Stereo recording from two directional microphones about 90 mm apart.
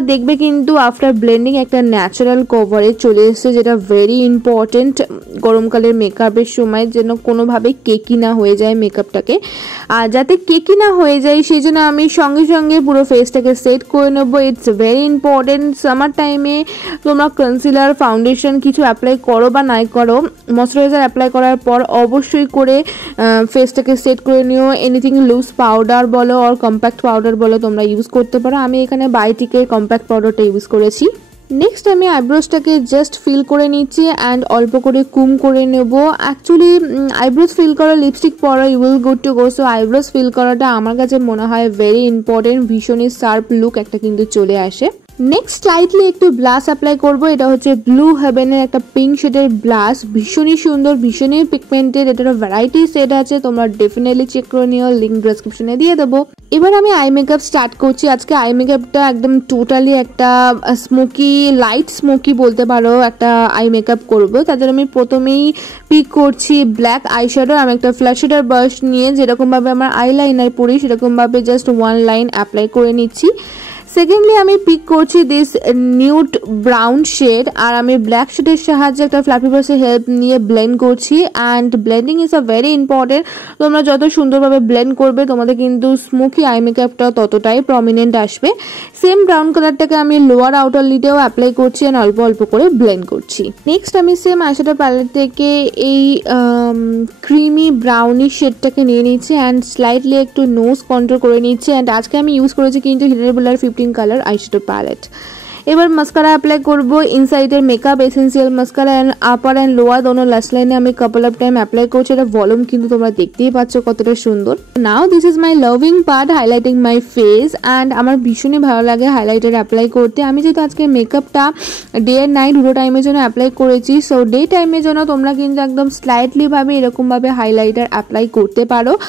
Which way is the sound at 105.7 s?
25° right (ahead or behind).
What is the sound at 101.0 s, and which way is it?
Speech, 50° right (ahead or behind).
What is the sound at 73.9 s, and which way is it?
Speech, 30° right (ahead or behind).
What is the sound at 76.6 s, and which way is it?
Speech, 40° right (ahead or behind).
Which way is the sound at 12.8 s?
25° right (ahead or behind).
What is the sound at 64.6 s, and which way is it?
Speech, 30° right (ahead or behind).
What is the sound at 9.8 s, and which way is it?
Speech, 30° right (ahead or behind).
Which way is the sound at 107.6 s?
30° right (ahead or behind).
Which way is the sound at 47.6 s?
25° right (ahead or behind).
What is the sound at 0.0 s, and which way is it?
Speech, 25° right (ahead or behind).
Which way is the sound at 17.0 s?
20° right (ahead or behind).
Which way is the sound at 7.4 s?
30° right (ahead or behind).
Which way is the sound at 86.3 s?
40° right (ahead or behind).